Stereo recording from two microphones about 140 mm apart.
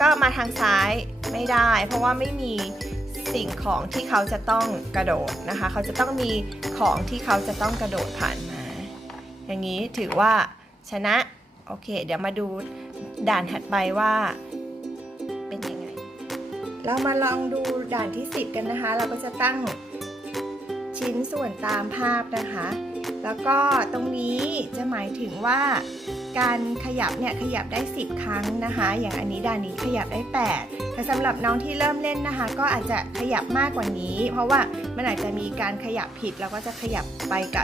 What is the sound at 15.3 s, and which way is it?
Music, centre (ahead or behind).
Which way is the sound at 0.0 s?
Centre (ahead or behind).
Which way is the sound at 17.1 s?
20° right (ahead or behind).